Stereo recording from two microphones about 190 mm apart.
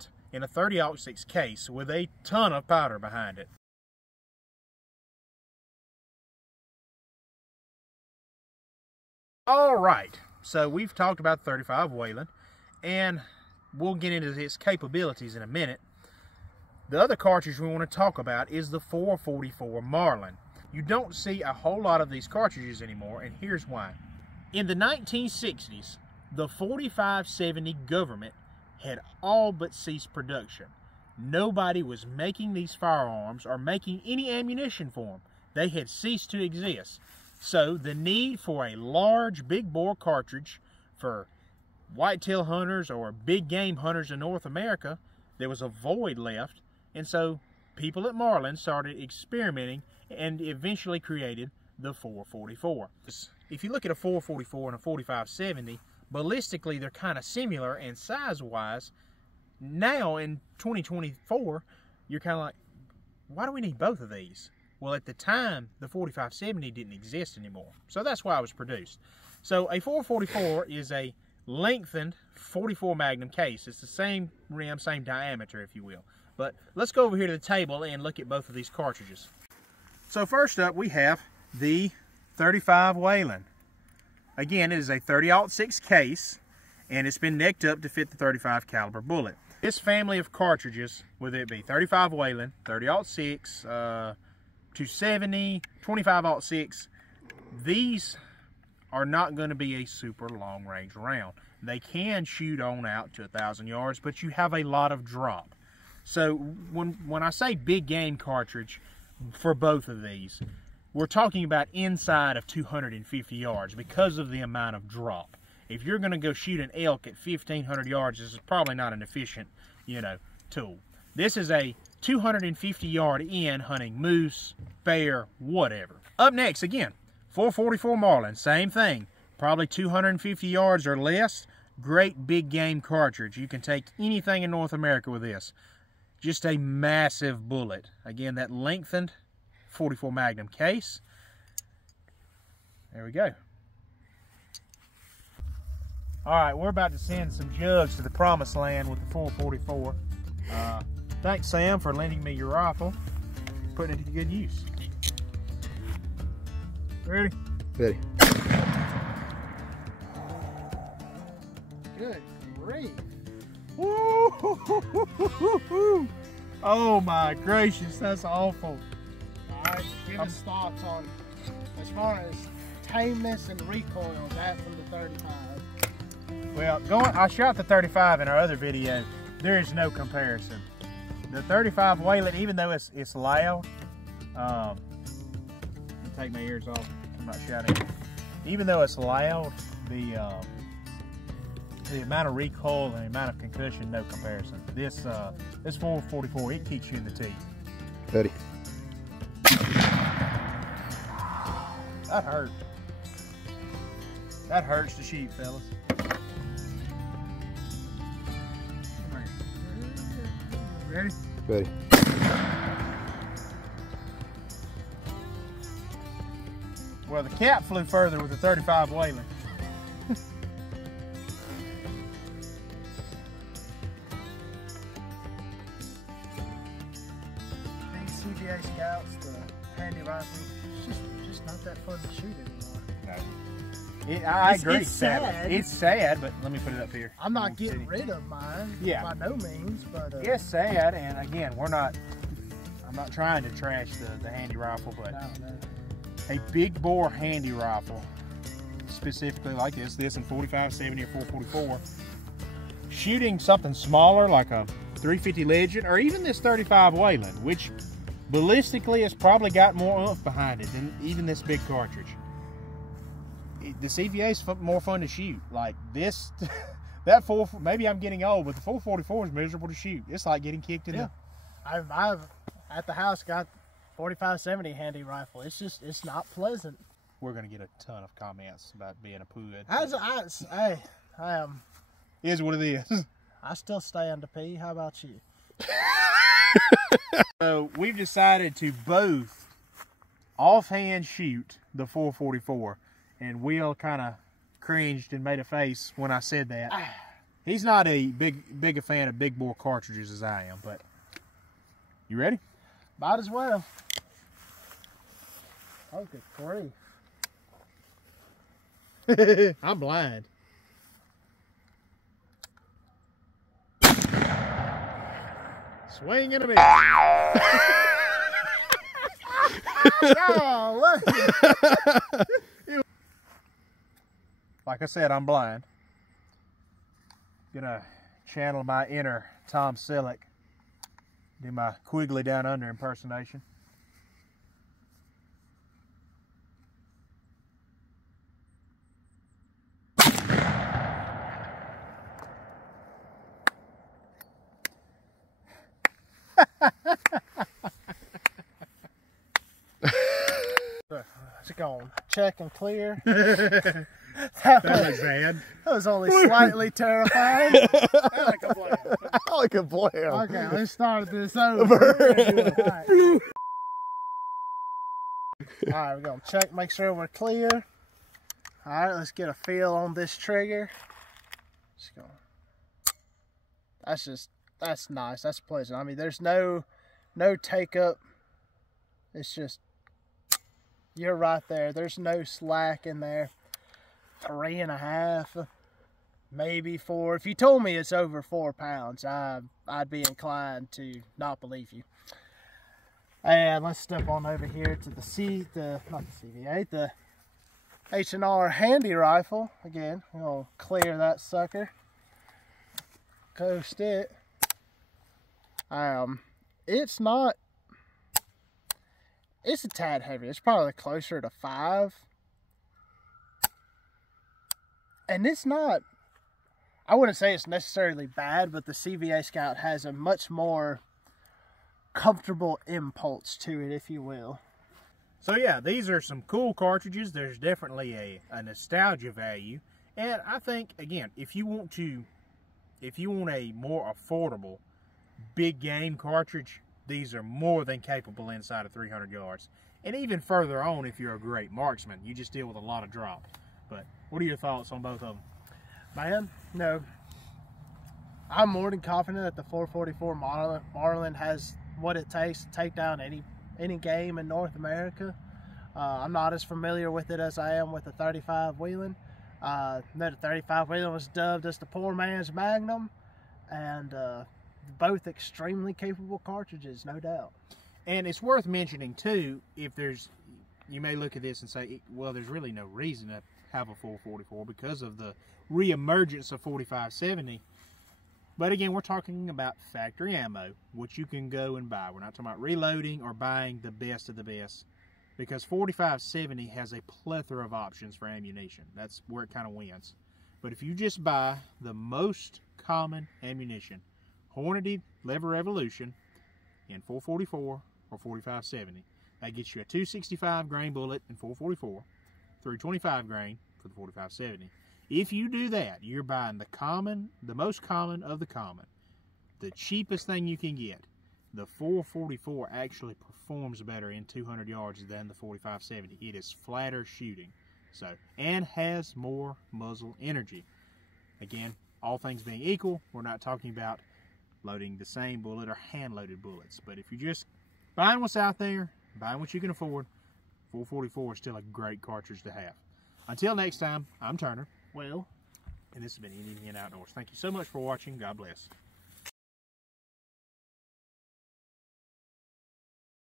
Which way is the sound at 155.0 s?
20° right (ahead or behind).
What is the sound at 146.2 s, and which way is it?
Speech, 10° right (ahead or behind).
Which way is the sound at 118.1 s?
5° right (ahead or behind).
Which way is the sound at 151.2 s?
15° right (ahead or behind).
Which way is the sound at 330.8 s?
10° right (ahead or behind).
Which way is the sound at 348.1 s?
50° left (ahead or behind).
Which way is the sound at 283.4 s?
15° left (ahead or behind).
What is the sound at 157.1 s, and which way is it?
Speech, 5° right (ahead or behind).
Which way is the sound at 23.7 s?
5° right (ahead or behind).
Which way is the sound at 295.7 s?
5° left (ahead or behind).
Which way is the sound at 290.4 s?
15° right (ahead or behind).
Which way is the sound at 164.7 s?
20° right (ahead or behind).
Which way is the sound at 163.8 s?
15° right (ahead or behind).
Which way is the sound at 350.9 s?
10° right (ahead or behind).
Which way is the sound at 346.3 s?
20° right (ahead or behind).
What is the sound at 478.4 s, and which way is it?
A man's voice, 20° right (ahead or behind).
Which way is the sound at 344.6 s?
70° right (ahead or behind).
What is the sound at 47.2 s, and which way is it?
Speech, 5° right (ahead or behind).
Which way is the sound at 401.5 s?
5° right (ahead or behind).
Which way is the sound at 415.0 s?
Centre (ahead or behind).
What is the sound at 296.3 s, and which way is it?
Speech, 15° right (ahead or behind).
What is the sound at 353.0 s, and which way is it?
Speech, 65° right (ahead or behind).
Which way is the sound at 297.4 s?
20° right (ahead or behind).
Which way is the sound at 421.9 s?
10° right (ahead or behind).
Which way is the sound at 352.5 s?
10° right (ahead or behind).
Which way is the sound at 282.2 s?
20° right (ahead or behind).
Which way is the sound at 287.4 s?
50° right (ahead or behind).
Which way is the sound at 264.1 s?
25° right (ahead or behind).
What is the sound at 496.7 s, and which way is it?
Speech, 15° right (ahead or behind).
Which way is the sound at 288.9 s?
25° right (ahead or behind).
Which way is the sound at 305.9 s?
10° right (ahead or behind).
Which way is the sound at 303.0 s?
5° left (ahead or behind).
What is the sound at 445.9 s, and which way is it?
Speech, 10° left (ahead or behind).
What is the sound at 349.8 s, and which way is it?
Wail, centre (ahead or behind).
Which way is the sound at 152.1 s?
Centre (ahead or behind).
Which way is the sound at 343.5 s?
70° right (ahead or behind).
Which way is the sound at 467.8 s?
20° right (ahead or behind).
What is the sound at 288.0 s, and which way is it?
Speech, 35° right (ahead or behind).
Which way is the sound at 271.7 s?
10° left (ahead or behind).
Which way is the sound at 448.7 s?
5° left (ahead or behind).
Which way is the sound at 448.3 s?
5° left (ahead or behind).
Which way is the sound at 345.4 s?
5° right (ahead or behind).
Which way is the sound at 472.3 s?
20° right (ahead or behind).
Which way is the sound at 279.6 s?
15° left (ahead or behind).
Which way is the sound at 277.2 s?
20° right (ahead or behind).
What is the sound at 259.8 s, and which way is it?
Speech, 35° right (ahead or behind).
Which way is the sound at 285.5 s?
5° right (ahead or behind).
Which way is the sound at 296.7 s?
10° left (ahead or behind).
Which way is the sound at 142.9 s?
5° right (ahead or behind).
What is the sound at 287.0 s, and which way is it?
Speech, centre (ahead or behind).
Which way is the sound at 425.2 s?
15° right (ahead or behind).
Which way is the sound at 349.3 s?
10° right (ahead or behind).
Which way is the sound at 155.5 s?
Centre (ahead or behind).